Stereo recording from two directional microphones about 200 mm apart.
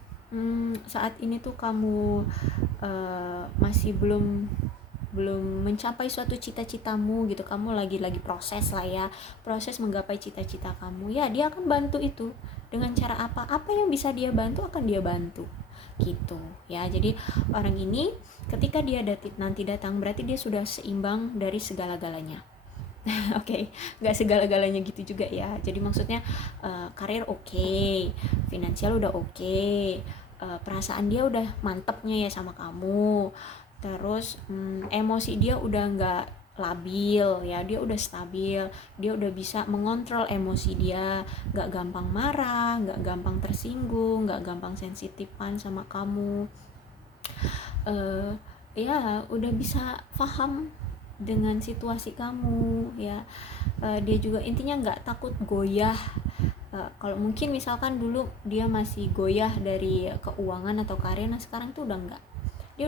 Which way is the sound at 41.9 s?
30° left (ahead or behind).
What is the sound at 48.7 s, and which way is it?
A woman's voice, 30° left (ahead or behind).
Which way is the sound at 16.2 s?
30° left (ahead or behind).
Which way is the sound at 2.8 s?
30° left (ahead or behind).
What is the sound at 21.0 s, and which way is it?
A woman's voice, 25° left (ahead or behind).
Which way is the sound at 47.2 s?
30° left (ahead or behind).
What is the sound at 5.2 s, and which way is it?
Speech, 30° left (ahead or behind).